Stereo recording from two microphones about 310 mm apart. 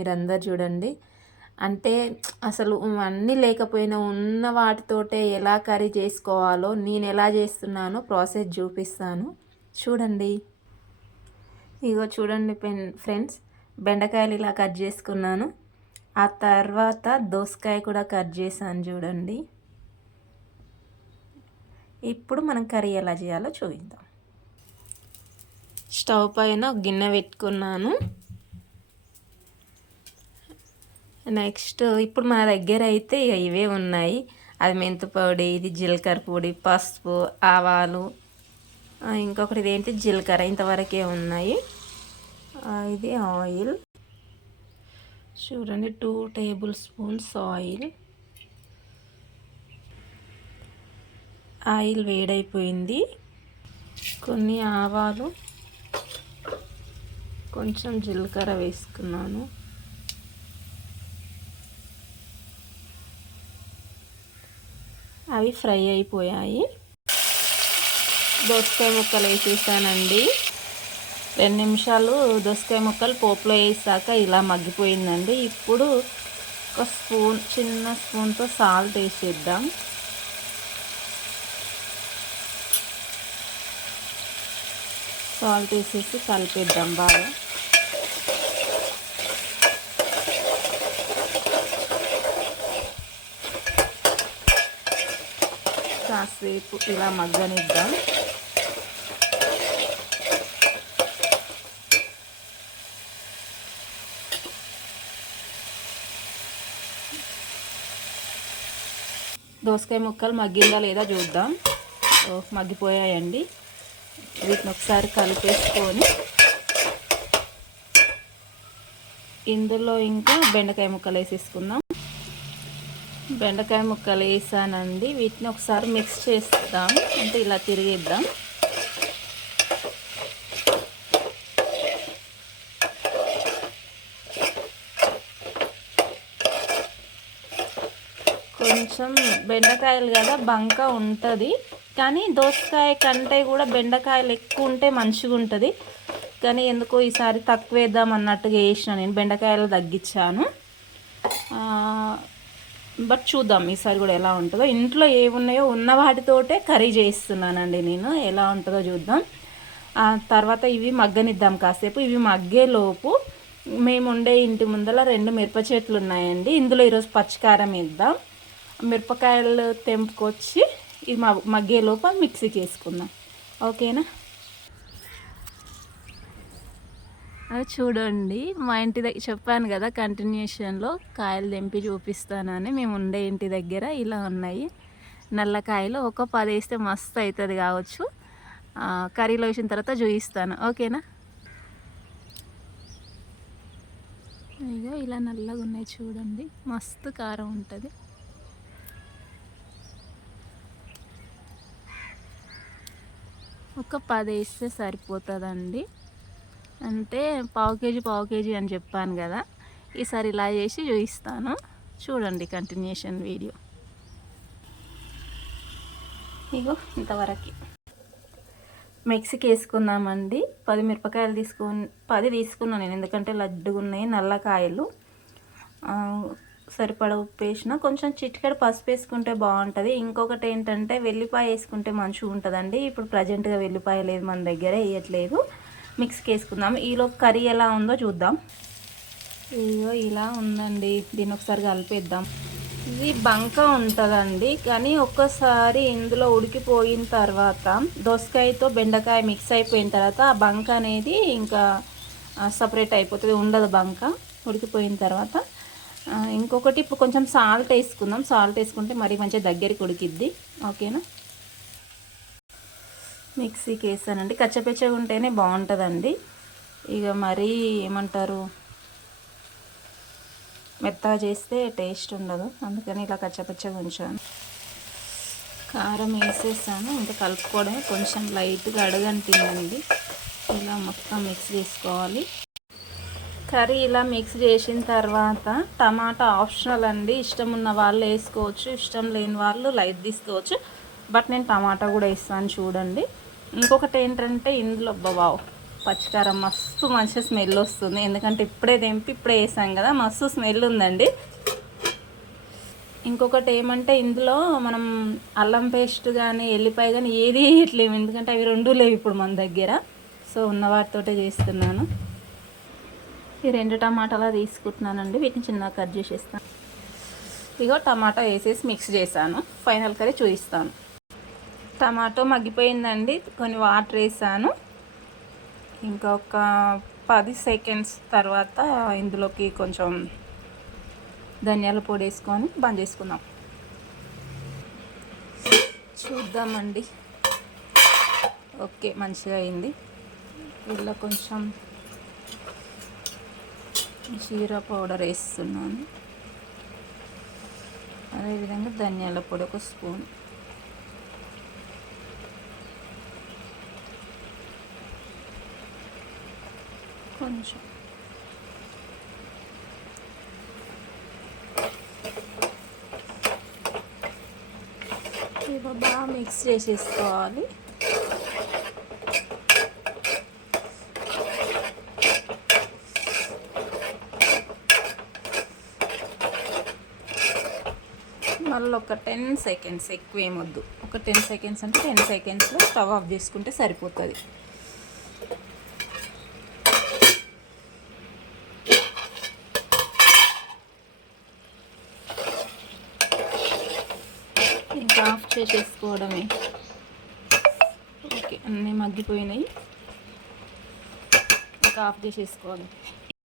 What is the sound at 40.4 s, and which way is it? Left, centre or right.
Speech, right.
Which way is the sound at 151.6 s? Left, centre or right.
Centre.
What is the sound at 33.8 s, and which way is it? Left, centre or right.
Speech, centre.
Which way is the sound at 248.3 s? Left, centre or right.
Centre.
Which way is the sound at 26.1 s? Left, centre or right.
Centre.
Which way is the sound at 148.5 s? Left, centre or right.
Centre.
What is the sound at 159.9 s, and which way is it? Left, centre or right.
Speech, centre.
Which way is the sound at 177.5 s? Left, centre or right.
Centre.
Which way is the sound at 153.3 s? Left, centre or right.
Centre.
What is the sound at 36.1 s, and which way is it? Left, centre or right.
Speech, right.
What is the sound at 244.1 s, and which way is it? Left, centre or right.
Speech, centre.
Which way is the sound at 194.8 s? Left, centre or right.
Centre.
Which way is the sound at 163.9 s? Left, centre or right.
Centre.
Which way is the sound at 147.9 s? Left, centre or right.
Centre.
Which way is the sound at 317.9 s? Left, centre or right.
Centre.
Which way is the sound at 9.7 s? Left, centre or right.
Centre.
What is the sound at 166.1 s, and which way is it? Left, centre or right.
Speech, centre.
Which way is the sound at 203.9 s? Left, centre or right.
Centre.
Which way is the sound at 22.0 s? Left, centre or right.
Right.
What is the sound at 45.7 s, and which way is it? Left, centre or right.
Speech, centre.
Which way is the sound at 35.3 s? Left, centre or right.
Centre.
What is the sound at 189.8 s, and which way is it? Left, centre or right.
Speech, centre.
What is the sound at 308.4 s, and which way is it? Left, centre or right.
A woman's voice, centre.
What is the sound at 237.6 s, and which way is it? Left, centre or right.
Speech, right.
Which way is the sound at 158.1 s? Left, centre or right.
Centre.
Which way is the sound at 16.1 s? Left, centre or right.
Centre.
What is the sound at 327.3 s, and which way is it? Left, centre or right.
A woman's voice, centre.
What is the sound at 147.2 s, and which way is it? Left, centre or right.
Speech, right.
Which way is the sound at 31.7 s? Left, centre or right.
Right.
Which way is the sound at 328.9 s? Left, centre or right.
Right.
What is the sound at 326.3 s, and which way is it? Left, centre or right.
Speech, right.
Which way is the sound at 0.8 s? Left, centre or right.
Centre.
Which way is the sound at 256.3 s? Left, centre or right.
Centre.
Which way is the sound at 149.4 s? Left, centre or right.
Centre.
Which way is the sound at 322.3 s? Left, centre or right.
Centre.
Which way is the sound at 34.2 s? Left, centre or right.
Centre.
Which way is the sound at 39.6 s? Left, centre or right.
Centre.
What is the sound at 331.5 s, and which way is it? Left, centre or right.
A woman's voice, centre.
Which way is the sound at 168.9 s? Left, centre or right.
Centre.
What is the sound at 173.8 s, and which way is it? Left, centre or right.
Speech, centre.